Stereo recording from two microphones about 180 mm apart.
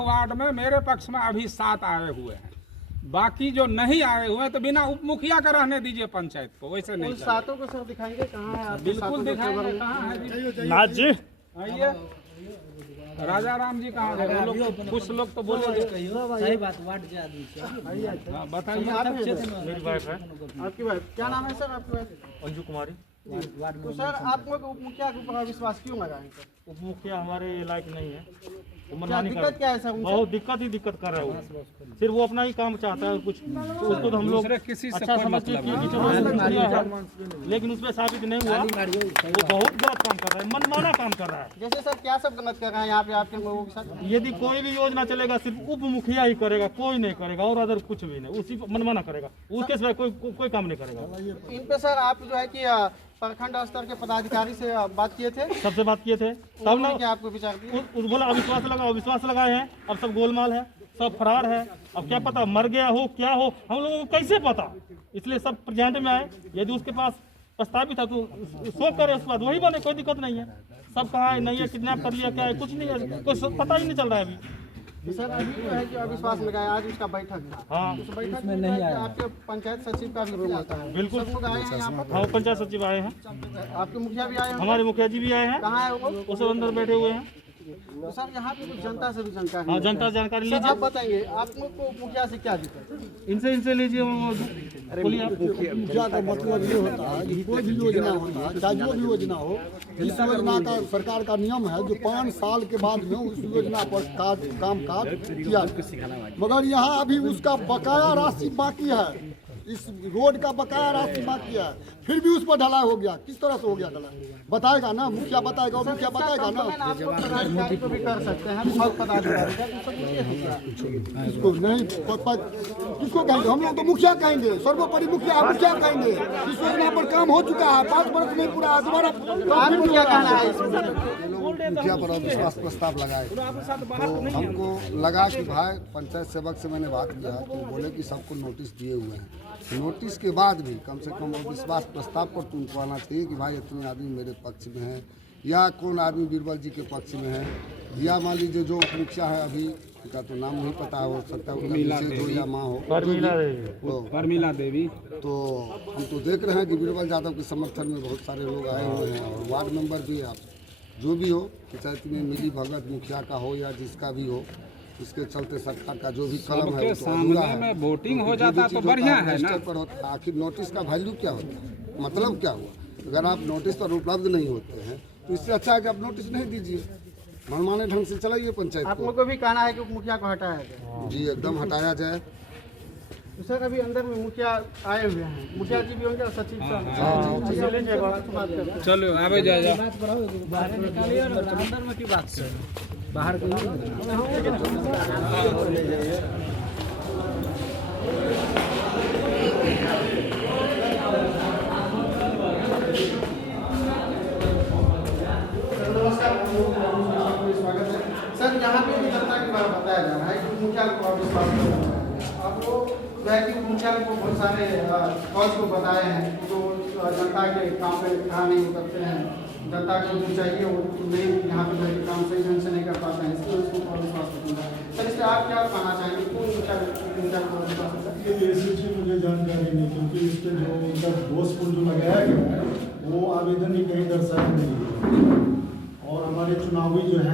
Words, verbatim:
Ward में मेरे पक्ष में अभी सात आए हुए हैं, बाकी जो नहीं आए हुए हैं तो बिना उप मुखिया का रहने दीजिए पंचायत को, वैसे नहीं। सातों को सर दिखाएंगे कहाँ है? बिल्कुल दिखाएंगे। कहाँ है नाथ जी? आइए। राजा राम जी कहाँ गए? लोग कुछ लोग तो बोले सही बात, वार्ड के आदमी बताइए। आपकी वाइफ क्या नाम है सर? आपकी वाइफ अंजू कुमारी। तो सर आप लोग उप मुखिया के ऊपर विश्वास क्यों लगाएं? उप मुखिया हमारे लायक नहीं है। क्या दिक्कत क्या है सर? बहुत दिक्कत ही दिक्कत कर रहा है वो, सिर्फ वो अपना ही काम चाहता है और कुछ उसको तो हम लोग अच्छा समझते हैं कि चलो, लेकिन उसमें साबित नहीं हुआ। वो बहुत गलत काम कर रहा है, मनमाना काम कर रहा है। जैसे सर क्या सब गलत कर रहा है यहाँ पे आपके लोगों के साथ? यदि कोई भी योजना चलेगा सिर्फ उप मुखिया ही करेगा, कोई नहीं करेगा और अदर कुछ भी नहीं, उसी मनमाना करेगा, उसके सिवाय कोई कोई काम नहीं करेगा। इन पे सर आप जो है कि प्रखंड स्तर के पदाधिकारी से बात किए थे? सबसे बात किए थे, तब ना क्या आपको विचार दिया? बोला अविश्वास लगा, अविश्वास लगाए हैं, अब सब गोलमाल है, सब फरार है। अब क्या पता मर गया हो क्या हो, हम लोगों को कैसे पता? इसलिए सब प्रेजेंट में आए। यदि उसके पास प्रस्तावित था तो शो करे, उसके बाद वही बने, कोई दिक्कत नहीं है। सब कहाँ है, नहीं है, किडनैप कर लिया, क्या है, कुछ नहीं है, कुछ पता ही नहीं चल रहा है अभी। सर अभी तो है कि अविश्वास लगाया, आज उसका बैठक था। हाँ, उस बैठक में नहीं आया। आपके पंचायत सचिव का भी रोल होता है। बिल्कुल, सब लोग आए हैं यहाँ पर। हाँ, पंचायत सचिव आए हैं, आपके मुखिया भी आए हैं, हमारे मुखिया जी भी आए हैं। कहाँ है वो? वो सब अंदर बैठे हुए हैं। तो सर यहाँ पे कुछ जनता से भी जानकारी। हाँ, जनता से जानकारी लीजिए। आप बताइए आप लोग को मुखिया से क्या दिक्कत? इनसे इनसे लीजिए। मुखिया का मतलब ये होता है कि कोई भी योजना होता है, चाहे जो भी योजना हो, इस योजना का सरकार का नियम है जो पाँच साल के बाद में उस योजना पर काम काज किया, मगर यहाँ अभी उसका बकाया राशि बाकी है। इस रोड का बकाया राशि बाकी है, फिर भी उस पर ढलाई हो गया। किस तरह से हो गया ढलाई? बताएगा ना मुखिया, बताएगा मुखिया बताएगा ना। पदाधिकारी को भी कर सकते हैं, इसको नहीं किसको कहेंगे? हम लोग तो मुखिया कहेंगे, सर्वोपरि मुखिया मुखिया कहेंगे। इस योजना पर काम हो चुका है, पाँच वर्ष में पूरा दोबारा मुखिया कहना है। मुखिया पर अविश्वास प्रस्ताव लगाए तो हमको लगा कि भाई पंचायत सेवक से मैंने बात किया तो बोले कि सबको नोटिस दिए हुए हैं। नोटिस के बाद भी कम से कम अविश्वास प्रस्ताव पर तुमको आना चाहिए कि भाई इतने आदमी मेरे पक्ष में है, या कौन आदमी बीरबल जी के पक्ष में है, या मान लीजिए जो मुखिया है अभी का तो नाम नहीं पता हो सकता हो या माँ हो परमिला देवी। तो हम तो देख रहे हैं कि बीरबल यादव के समर्थन में बहुत सारे लोग आए हुए हैं और वार्ड मेंबर भी आप जो भी हो, पंचायत में मिली भगत मुखिया का हो या जिसका भी हो, इसके चलते सरकार का जो भी कलम है सामने में वोटिंग हो जाता तो बढ़िया है ना। पर होता आखिर नोटिस का वैल्यू क्या होता है, मतलब क्या हुआ? अगर आप नोटिस पर उपलब्ध नहीं होते हैं तो इससे अच्छा है कि आप नोटिस नहीं दीजिए, मनमाने ढंग से चलाइए पंचायत। आप लोगों को भी कहना है कि मुखिया को हटाया जाए? जी एकदम हटाया जाए। तो सर अभी अंदर में मुखिया आए हुए हैं, मुखिया जी भी होंगे, सचिव साहब। चलो आगे जा जा बाहर निकालिए और अंदर में की बात सर बाहर के स्वागत है सर। यहाँ पे भी जनता के बारे में बताया जा रहा है कि मुखिया को आपको कि मुखिया को बहुत सारे कॉज को बताए हैं जो जनता के काम पे कहाँ नहीं उतरते हैं, जनता को जो चाहिए वो नहीं यहाँ पे काम सही ढंग से नहीं कर पाते हैं, इसलिए उसको विश्वास करता है। सर इससे आप क्या कहना चाहेंगे? कौन मुखिया को विश्वास? ये ऐसी चीज़ मुझे जानकारी नहीं, क्योंकि इस पर जो उनका दोषपूर्ण जो लगाया गया है वो आवेदन ही कहीं दर्शाया नहीं है और हमारे चुनावी जो है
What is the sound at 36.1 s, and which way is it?
Speech, 85° left.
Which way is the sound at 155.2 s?
35° left (ahead or behind).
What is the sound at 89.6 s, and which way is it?
A man's voice, 40° left (ahead or behind).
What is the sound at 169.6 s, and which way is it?
Speech, 35° left (ahead or behind).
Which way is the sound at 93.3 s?
10° left (ahead or behind).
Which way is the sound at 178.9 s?
15° left (ahead or behind).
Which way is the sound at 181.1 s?
25° left (ahead or behind).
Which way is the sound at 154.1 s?
50° left (ahead or behind).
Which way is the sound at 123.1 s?
30° left (ahead or behind).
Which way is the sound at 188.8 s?
90° left.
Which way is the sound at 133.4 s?
45° right (ahead or behind).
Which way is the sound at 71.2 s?
35° left (ahead or behind).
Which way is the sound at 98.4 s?
30° left (ahead or behind).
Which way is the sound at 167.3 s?
35° left (ahead or behind).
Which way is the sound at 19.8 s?
20° left (ahead or behind).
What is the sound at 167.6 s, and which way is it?
Speech, 55° left (ahead or behind).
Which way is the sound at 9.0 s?
30° left (ahead or behind).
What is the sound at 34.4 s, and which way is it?
Speech, 60° left (ahead or behind).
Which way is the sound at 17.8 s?
30° left (ahead or behind).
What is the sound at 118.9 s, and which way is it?
Speech, 15° left (ahead or behind).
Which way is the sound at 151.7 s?
55° left (ahead or behind).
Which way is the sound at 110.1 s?
30° left (ahead or behind).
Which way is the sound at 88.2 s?
25° left (ahead or behind).